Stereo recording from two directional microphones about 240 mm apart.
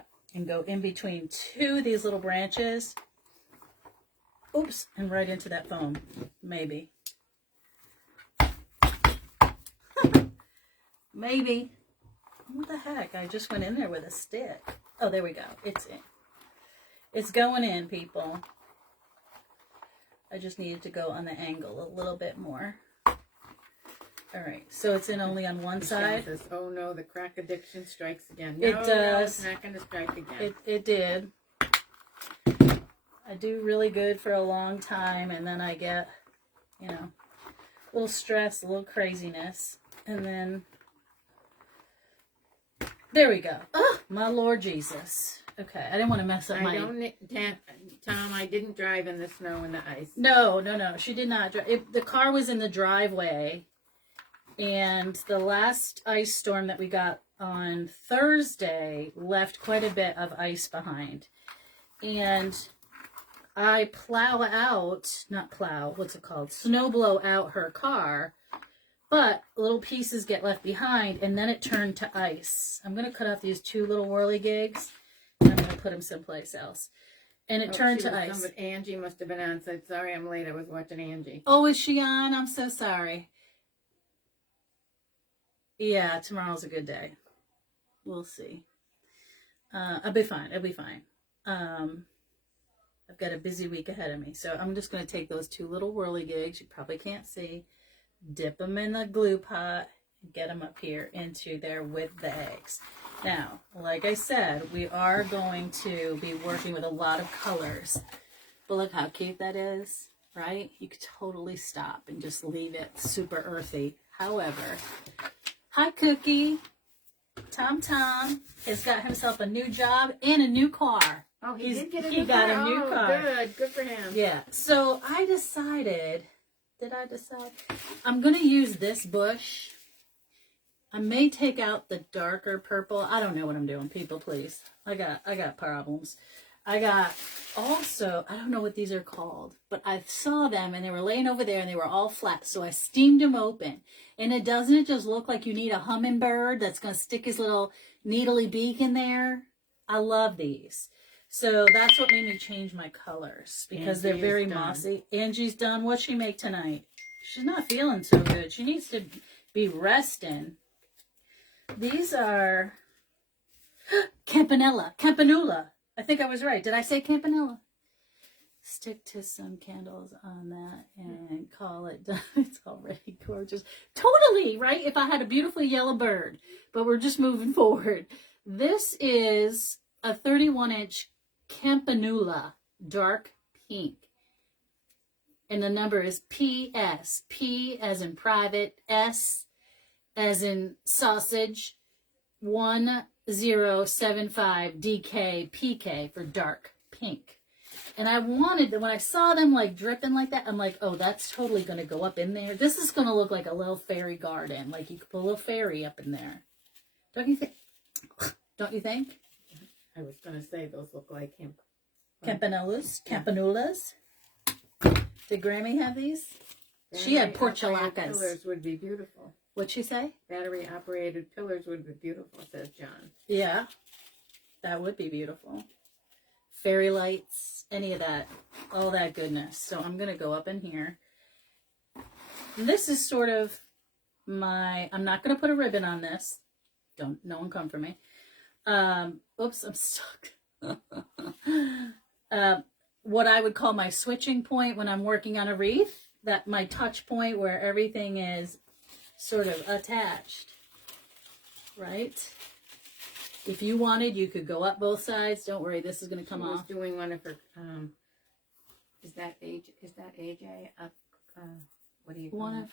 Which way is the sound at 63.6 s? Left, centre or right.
Centre.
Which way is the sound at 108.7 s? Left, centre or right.
Centre.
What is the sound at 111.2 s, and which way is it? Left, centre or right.
Speech, centre.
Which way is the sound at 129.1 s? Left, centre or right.
Centre.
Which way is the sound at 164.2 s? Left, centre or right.
Centre.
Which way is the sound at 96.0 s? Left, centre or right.
Centre.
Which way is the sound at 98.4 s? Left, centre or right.
Centre.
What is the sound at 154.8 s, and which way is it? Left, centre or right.
Speech, centre.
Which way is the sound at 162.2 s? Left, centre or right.
Centre.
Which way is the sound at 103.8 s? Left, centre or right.
Centre.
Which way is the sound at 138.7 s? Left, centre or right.
Centre.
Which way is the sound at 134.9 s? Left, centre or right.
Centre.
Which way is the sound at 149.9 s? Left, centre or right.
Centre.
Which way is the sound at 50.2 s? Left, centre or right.
Centre.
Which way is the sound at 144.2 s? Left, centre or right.
Centre.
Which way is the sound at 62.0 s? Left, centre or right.
Centre.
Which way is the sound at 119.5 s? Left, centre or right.
Centre.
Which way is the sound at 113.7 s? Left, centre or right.
Centre.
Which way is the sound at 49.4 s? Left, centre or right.
Centre.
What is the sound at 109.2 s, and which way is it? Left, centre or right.
Speech, centre.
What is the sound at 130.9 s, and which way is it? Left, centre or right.
Speech, centre.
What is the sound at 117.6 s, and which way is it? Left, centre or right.
Speech, centre.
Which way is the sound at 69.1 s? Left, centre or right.
Centre.